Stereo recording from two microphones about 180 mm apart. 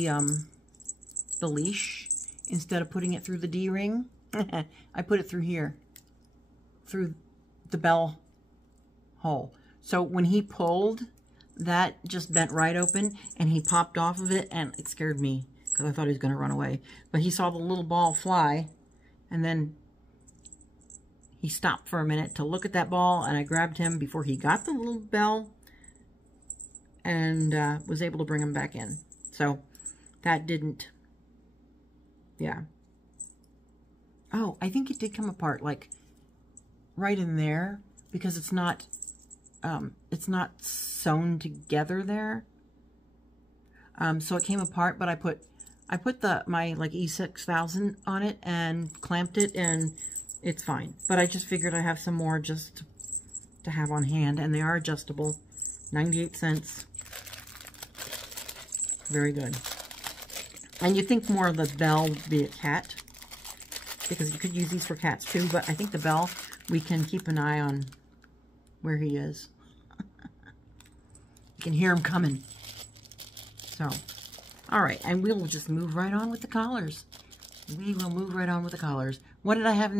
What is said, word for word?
um, the leash, instead of putting it through the D-ring, I put it through here, through the bell hole. So when he pulled, that just bent right open, and he popped off of it, and it scared me because I thought he was going to run away. But he saw the little ball fly, and then he stopped for a minute to look at that ball, and I grabbed him before he got the little bell and uh, was able to bring him back in. So that didn't, yeah. Oh, I think it did come apart, like right in there, because it's not, um, it's not sewn together there. Um, so it came apart, but I put, I put the, my like E six thousand on it and clamped it, and it's fine. But I just figured I have some more just to have on hand, and they are adjustable. ninety-eight cents. Very good. And you think more of the bell would be a cat, because you could use these for cats too, but I think the bell, we can keep an eye on where he is. You can hear him coming. So, all right, and we'll just move right on with the collars. We will move right on with the collars. What did I have in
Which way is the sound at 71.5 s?
5° left (ahead or behind).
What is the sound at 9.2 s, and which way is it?
Speech, 5° left (ahead or behind).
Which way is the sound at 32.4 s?
5° left (ahead or behind).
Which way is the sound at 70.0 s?
Centre (ahead or behind).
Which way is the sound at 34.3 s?
10° left (ahead or behind).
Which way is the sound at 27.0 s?
10° left (ahead or behind).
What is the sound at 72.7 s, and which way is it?
Coin, 30° right (ahead or behind).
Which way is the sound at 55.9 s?
5° left (ahead or behind).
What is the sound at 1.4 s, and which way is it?
Speech, centre (ahead or behind).